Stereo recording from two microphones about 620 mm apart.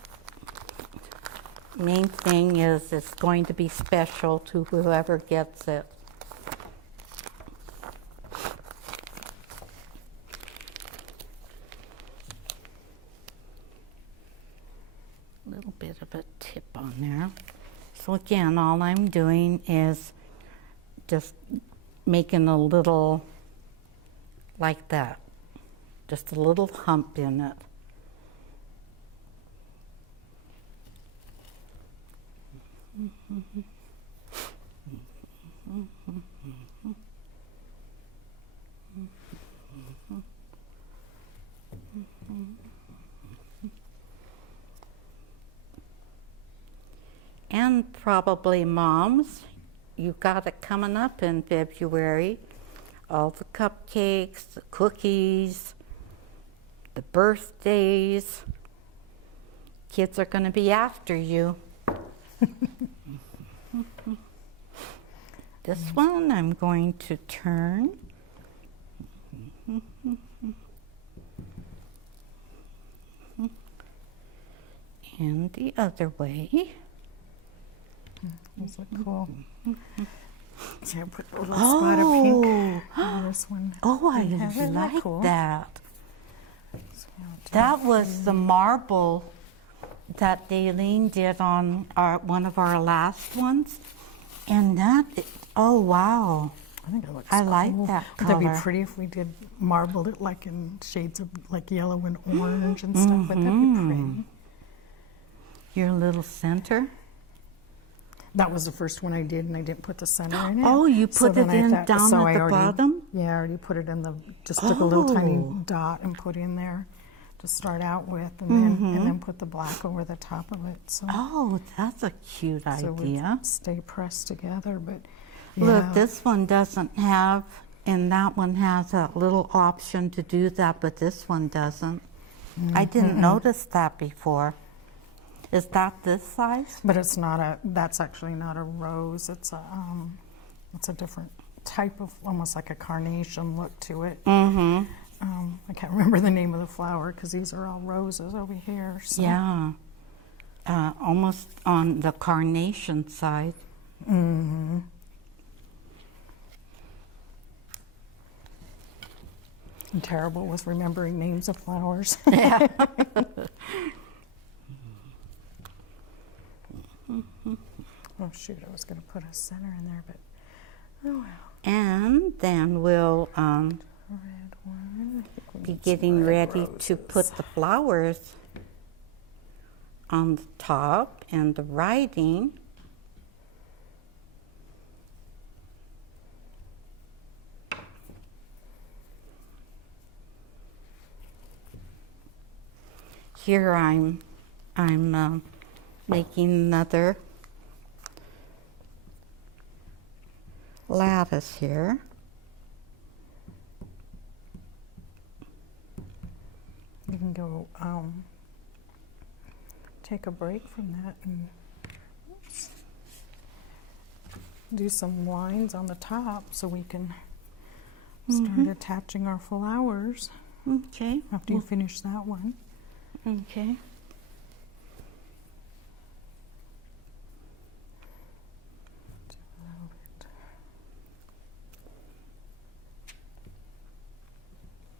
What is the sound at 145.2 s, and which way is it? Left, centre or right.
A woman's voice, left.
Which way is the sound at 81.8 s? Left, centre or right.
Left.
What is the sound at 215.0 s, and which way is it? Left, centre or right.
Speech, left.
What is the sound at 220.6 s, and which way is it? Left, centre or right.
Speech, right.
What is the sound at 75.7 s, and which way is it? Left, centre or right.
A woman's voice, right.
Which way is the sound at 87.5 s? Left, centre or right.
Right.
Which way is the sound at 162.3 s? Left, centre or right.
Right.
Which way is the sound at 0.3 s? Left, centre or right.
Right.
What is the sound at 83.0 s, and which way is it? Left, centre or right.
Speech, right.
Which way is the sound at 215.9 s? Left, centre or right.
Left.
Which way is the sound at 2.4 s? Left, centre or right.
Right.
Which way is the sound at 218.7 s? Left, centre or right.
Left.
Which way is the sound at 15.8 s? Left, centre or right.
Right.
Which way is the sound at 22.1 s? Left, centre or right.
Right.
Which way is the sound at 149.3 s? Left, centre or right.
Right.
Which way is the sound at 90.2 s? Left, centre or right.
Right.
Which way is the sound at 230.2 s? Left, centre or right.
Left.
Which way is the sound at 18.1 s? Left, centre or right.
Right.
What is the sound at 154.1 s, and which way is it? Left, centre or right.
Humming, left.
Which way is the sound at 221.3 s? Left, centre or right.
Left.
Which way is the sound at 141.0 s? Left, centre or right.
Left.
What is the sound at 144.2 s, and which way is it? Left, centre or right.
A woman's voice, right.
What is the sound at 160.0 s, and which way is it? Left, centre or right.
A woman's voice, left.